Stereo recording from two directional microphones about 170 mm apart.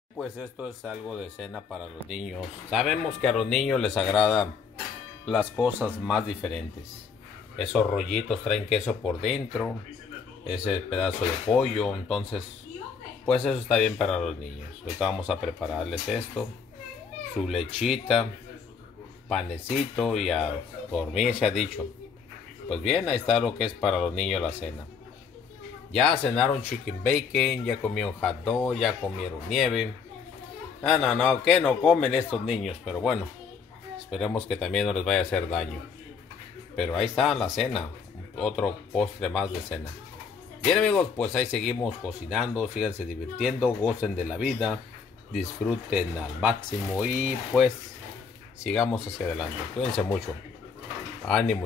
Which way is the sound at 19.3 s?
Centre (ahead or behind).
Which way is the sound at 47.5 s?
5° right (ahead or behind).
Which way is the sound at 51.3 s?
5° left (ahead or behind).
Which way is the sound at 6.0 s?
Centre (ahead or behind).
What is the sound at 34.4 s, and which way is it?
Speech, 5° left (ahead or behind).